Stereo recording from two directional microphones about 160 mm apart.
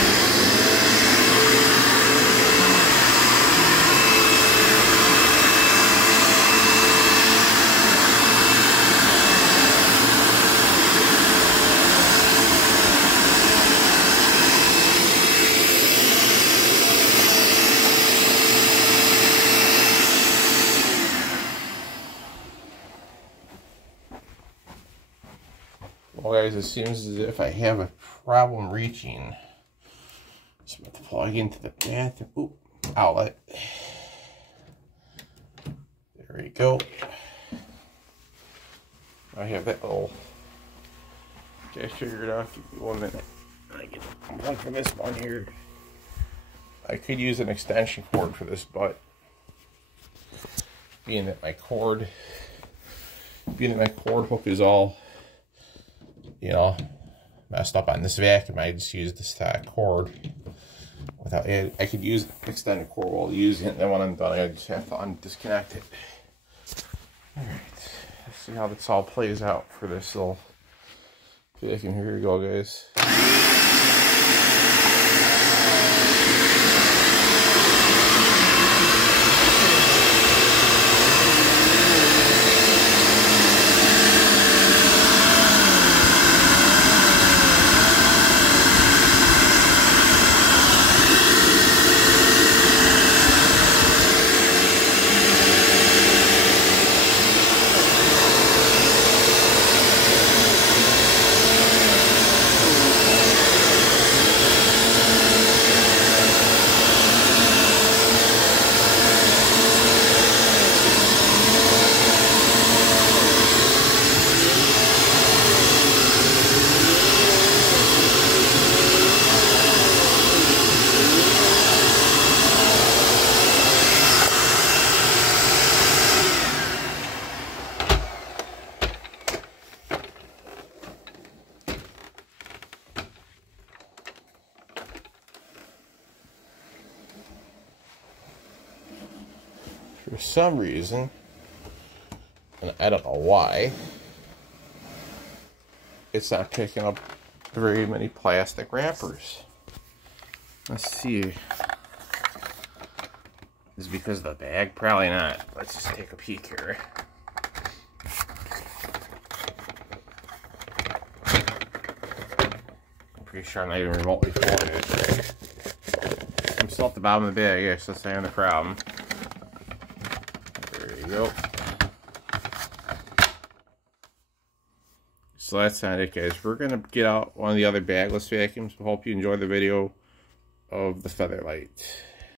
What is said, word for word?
Well guys, it seems as if I have a problem reaching. So I'm going to plug into the bathroom Oop, outlet. There we go. I have that little okay, figured out. Give me one minute. I get one for this one here. I could use an extension cord for this, but being that my cord being that my cord hook is all, you know, messed up on this vacuum, I just use this uh, cord without it. I could use extended cord while using it, and then when I'm done, I just have to undisconnect it. Alright, let's see how this all plays out for this little vacuum. Here we go, guys. For some reason, and I don't know why, it's not picking up very many plastic wrappers. Let's see. Is it because of the bag? Probably not. Let's just take a peek here. I'm pretty sure I'm not even remotely pulling it. I'm still at the bottom of the bag. Yes, that's the problem. Go. So that's not it, guys. We're gonna get out one of the other bagless vacuums. We hope you enjoy the video of the Featherlight.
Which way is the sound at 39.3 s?
10° right (ahead or behind).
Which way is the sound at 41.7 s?
Centre (ahead or behind).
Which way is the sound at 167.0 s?
10° right (ahead or behind).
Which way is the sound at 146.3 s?
15° right (ahead or behind).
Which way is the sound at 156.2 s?
15° left (ahead or behind).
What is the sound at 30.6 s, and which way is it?
Speech, 50° right (ahead or behind).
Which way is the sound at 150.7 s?
15° left (ahead or behind).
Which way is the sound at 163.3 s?
10° right (ahead or behind).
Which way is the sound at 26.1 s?
25° right (ahead or behind).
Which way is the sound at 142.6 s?
40° right (ahead or behind).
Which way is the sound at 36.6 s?
35° right (ahead or behind).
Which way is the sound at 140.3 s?
55° right (ahead or behind).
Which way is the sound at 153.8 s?
5° right (ahead or behind).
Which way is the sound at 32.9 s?
45° right (ahead or behind).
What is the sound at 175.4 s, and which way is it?
Speech, 15° left (ahead or behind).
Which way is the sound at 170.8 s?
30° right (ahead or behind).